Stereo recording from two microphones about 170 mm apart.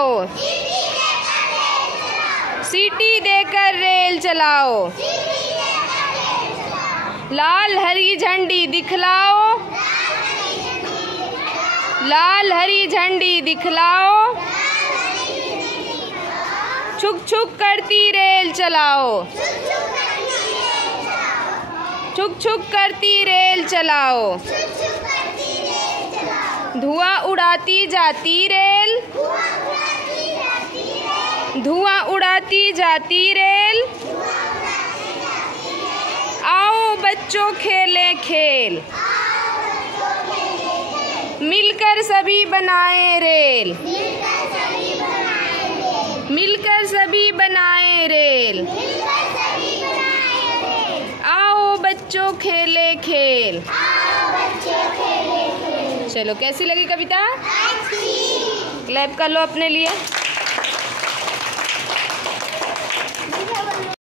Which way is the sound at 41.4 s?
Centre (ahead or behind).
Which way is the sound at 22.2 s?
Centre (ahead or behind).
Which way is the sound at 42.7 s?
15° right (ahead or behind).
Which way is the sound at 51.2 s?
35° right (ahead or behind).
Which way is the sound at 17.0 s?
10° right (ahead or behind).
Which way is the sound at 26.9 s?
Centre (ahead or behind).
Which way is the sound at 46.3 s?
30° right (ahead or behind).